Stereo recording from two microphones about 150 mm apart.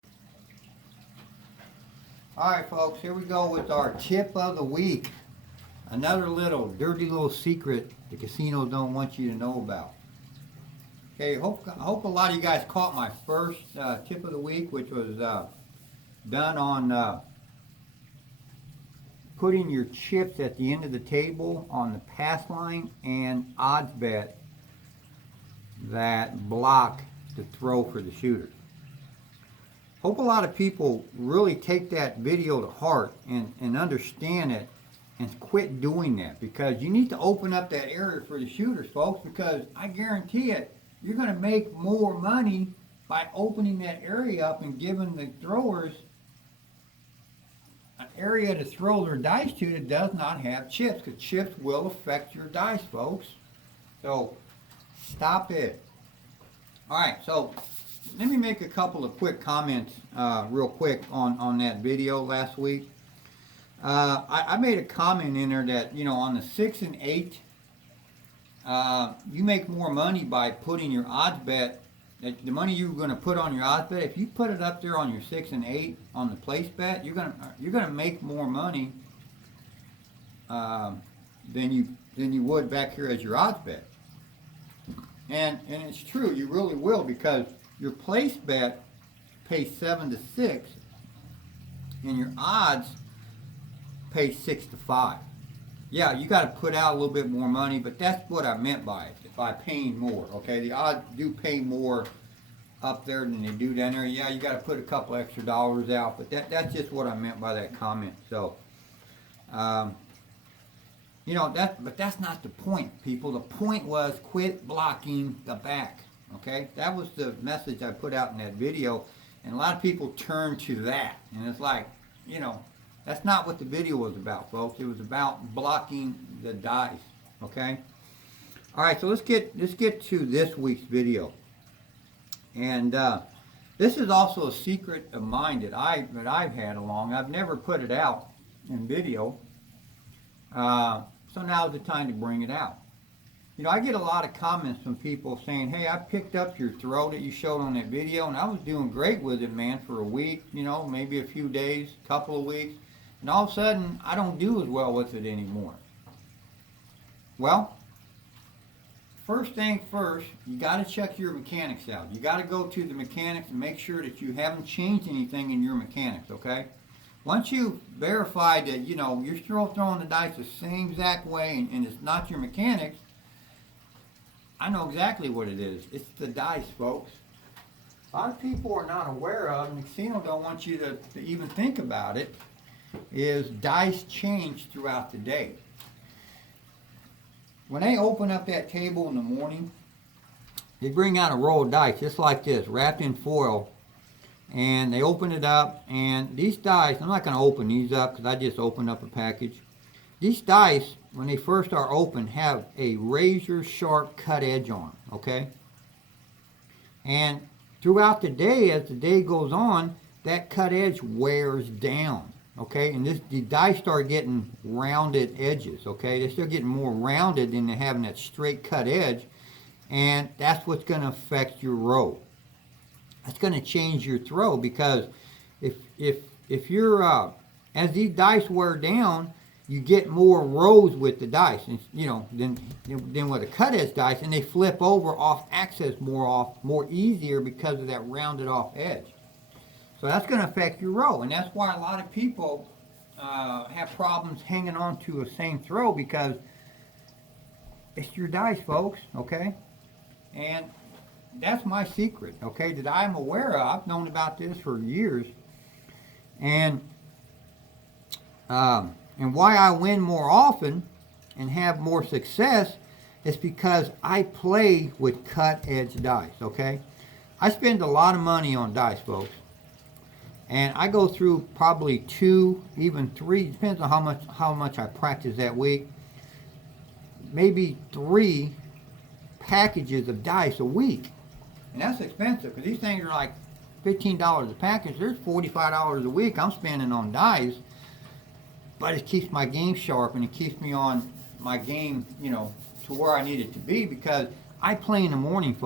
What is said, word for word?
Alright folks, here we go with our tip of the week. Another little dirty little secret the casino don't want you to know about. Okay, hope, I hope a lot of you guys caught my first uh, tip of the week, which was uh, done on uh, putting your chips at the end of the table on the pass line and odds bet that block the throw for the shooter. Hope a lot of people really take that video to heart and, and understand it and quit doing that, because you need to open up that area for the shooters, folks, because I guarantee it, you're going to make more money by opening that area up and giving the throwers an area to throw their dice to that does not have chips, because chips will affect your dice, folks. So stop it. Alright, so let me make a couple of quick comments uh, real quick on, on that video last week. Uh, I, I made a comment in there that, you know, on the six and eight, uh, you make more money by putting your odds bet, that the money you're going to put on your odds bet, if you put it up there on your six and eight on the place bet, you're going to you're going to make more money uh, than you than you would back here as your odds bet. And and it's true, you really will, because your place bet pays seven to six, and your odds pay six to five. Yeah, you got to put out a little bit more money, but that's what I meant by it, by paying more. Okay, the odds do pay more up there than they do down there. Yeah, you got to put a couple extra dollars out, but that that's just what I meant by that comment. So, um, you know that, but that's not the point, people. The point was quit blocking the back. Okay, that was the message I put out in that video, and a lot of people turn to that, and it's like, you know, that's not what the video was about, folks. It was about blocking the dice. Okay. All right, so let's get let's get to this week's video, and uh, this is also a secret of mine that I that I've had along. I've never put it out in video, uh, so now's the time to bring it out. You know, I get a lot of comments from people saying, hey, I picked up your throw that you showed on that video, and I was doing great with it, man, for a week, you know, maybe a few days, couple of weeks, and all of a sudden, I don't do as well with it anymore. Well, first thing first, you got to check your mechanics out. You got to go to the mechanics and make sure that you haven't changed anything in your mechanics, okay? Once you verify that, you know, you're still throwing the dice the same exact way and, and it's not your mechanics, I know exactly what it is. It's the dice, folks. A lot of people are not aware of, and the casino don't want you to, to even think about it, is dice change throughout the day. When they open up that table in the morning, they bring out a roll of dice just like this, wrapped in foil, and they open it up, and these dice, I'm not going to open these up because I just opened up a package. These dice, when they first are open, have a razor sharp cut edge on, okay? And throughout the day, as the day goes on, that cut edge wears down, okay? And this, the dice start getting rounded edges, okay? They start getting more rounded than having that straight cut edge, and that's what's going to affect your roll. That's going to change your throw, because if if if you're uh, as these dice wear down, you get more rows with the dice, and you know, than than with a cut edge dice, and they flip over off axis more off more easier because of that rounded off edge. So that's going to affect your row, and that's why a lot of people uh, have problems hanging on to a same throw, because it's your dice, folks. Okay, and that's my secret. Okay, that I'm aware of. I've known about this for years, and um. And why I win more often and have more success is because I play with cut edge dice, okay? I spend a lot of money on dice, folks. And I go through probably two, even three, depends on how much how much I practice that week, maybe three packages of dice a week. And that's expensive, because these things are like fifteen dollars a package. There's forty-five dollars a week I'm spending on dice. But it keeps my game sharp, and it keeps me on my game, you know, to where I need it to be, because I play in the morning, folks.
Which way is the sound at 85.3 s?
35° right (ahead or behind).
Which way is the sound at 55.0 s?
30° right (ahead or behind).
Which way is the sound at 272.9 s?
25° right (ahead or behind).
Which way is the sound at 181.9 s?
30° right (ahead or behind).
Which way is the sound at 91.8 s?
30° right (ahead or behind).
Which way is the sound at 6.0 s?
35° right (ahead or behind).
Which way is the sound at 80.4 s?
35° right (ahead or behind).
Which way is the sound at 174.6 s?
35° right (ahead or behind).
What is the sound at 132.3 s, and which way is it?
Speech, 20° right (ahead or behind).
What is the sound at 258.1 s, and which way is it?
Speech, 25° right (ahead or behind).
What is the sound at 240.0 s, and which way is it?
Speech, 20° right (ahead or behind).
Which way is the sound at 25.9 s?
20° right (ahead or behind).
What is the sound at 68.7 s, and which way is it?
A man's voice, 35° right (ahead or behind).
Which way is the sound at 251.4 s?
40° right (ahead or behind).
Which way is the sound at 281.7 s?
40° right (ahead or behind).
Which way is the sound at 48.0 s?
45° right (ahead or behind).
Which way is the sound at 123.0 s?
30° right (ahead or behind).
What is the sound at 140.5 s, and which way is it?
Speech, 25° right (ahead or behind).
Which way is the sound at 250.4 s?
40° right (ahead or behind).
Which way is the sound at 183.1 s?
25° right (ahead or behind).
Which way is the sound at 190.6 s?
25° right (ahead or behind).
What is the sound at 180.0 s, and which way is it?
Speech, 30° right (ahead or behind).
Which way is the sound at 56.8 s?
30° right (ahead or behind).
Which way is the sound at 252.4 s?
20° right (ahead or behind).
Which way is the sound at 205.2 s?
30° right (ahead or behind).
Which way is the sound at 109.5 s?
25° right (ahead or behind).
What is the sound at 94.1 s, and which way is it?
Speech, 30° right (ahead or behind).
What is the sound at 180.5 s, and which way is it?
Speech, 45° right (ahead or behind).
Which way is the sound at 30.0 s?
20° right (ahead or behind).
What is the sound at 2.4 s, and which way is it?
Speech, 35° right (ahead or behind).